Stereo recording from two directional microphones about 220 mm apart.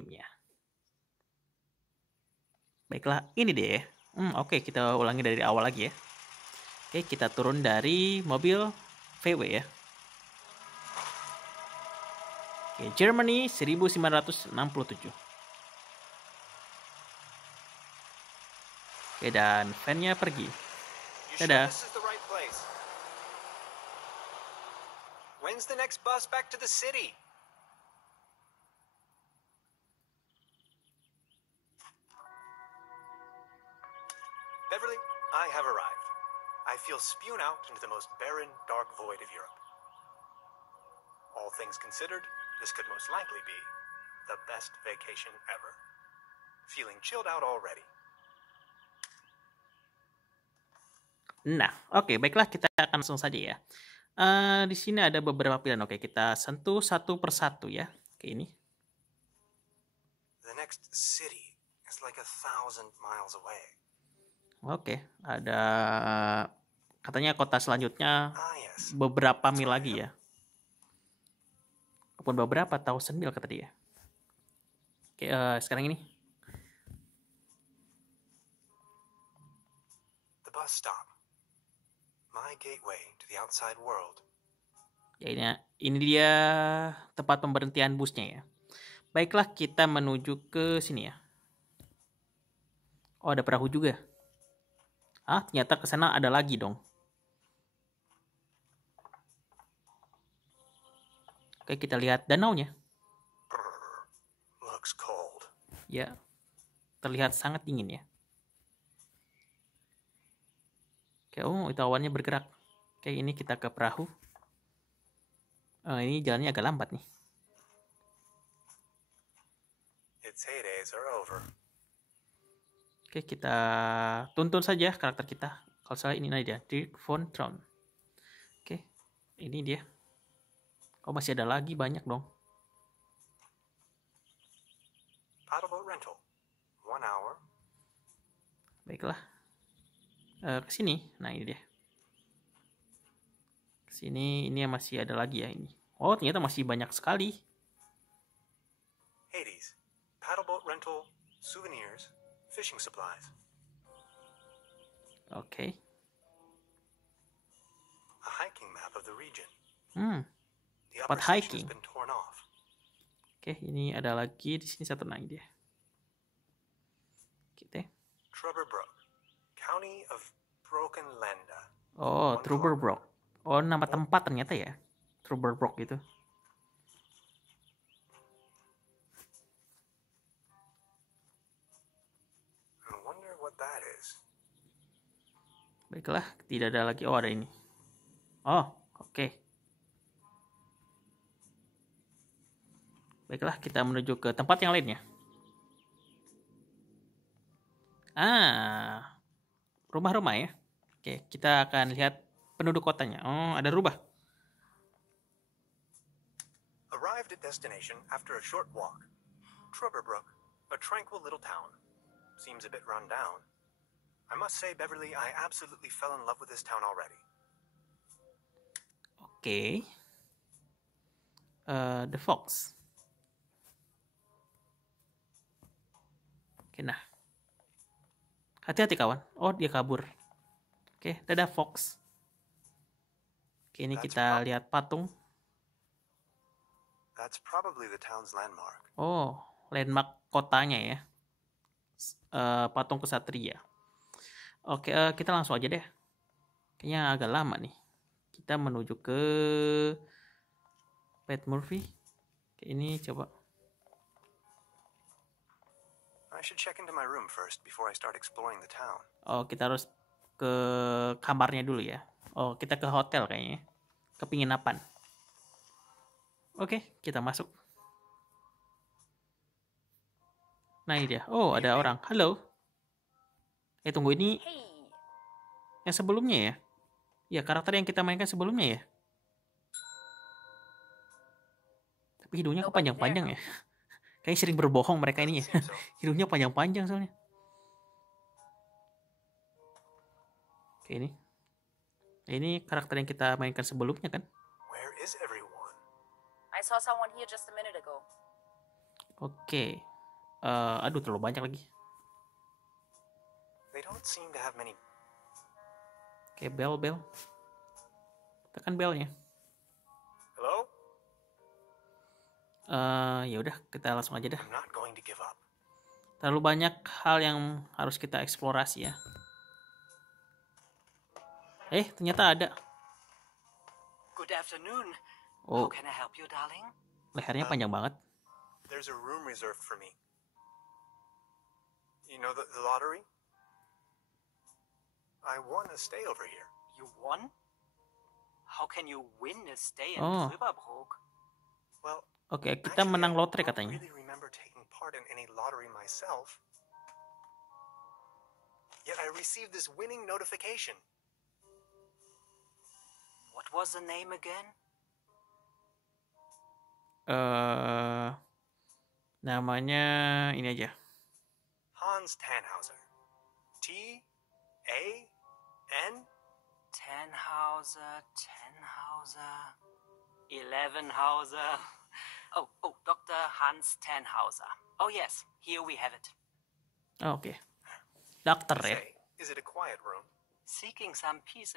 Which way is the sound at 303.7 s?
45° left (ahead or behind).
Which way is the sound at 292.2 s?
5° right (ahead or behind).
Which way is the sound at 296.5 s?
50° left (ahead or behind).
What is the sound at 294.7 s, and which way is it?
Music, 50° left (ahead or behind).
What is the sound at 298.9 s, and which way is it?
Speech, centre (ahead or behind).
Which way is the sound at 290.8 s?
5° right (ahead or behind).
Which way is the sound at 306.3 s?
10° right (ahead or behind).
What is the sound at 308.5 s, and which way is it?
Speech, 10° right (ahead or behind).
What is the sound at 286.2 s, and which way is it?
Speech, 5° right (ahead or behind).